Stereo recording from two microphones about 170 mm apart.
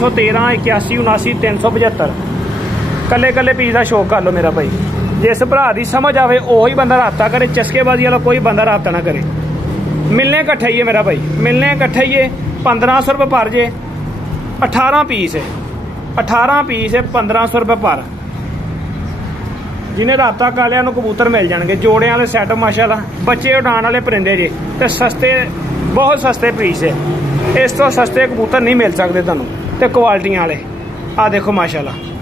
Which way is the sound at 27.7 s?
20° right (ahead or behind).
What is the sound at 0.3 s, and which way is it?
Speech, 10° right (ahead or behind).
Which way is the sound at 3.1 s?
10° right (ahead or behind).